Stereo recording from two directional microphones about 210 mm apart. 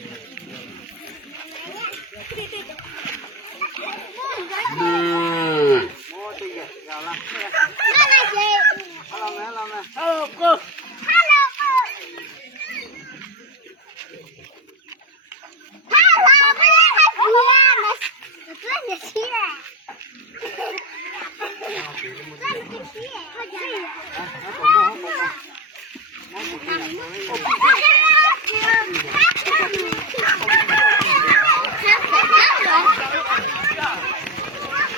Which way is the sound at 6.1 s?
Centre (ahead or behind).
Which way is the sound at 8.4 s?
35° right (ahead or behind).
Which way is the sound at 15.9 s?
20° right (ahead or behind).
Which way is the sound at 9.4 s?
5° left (ahead or behind).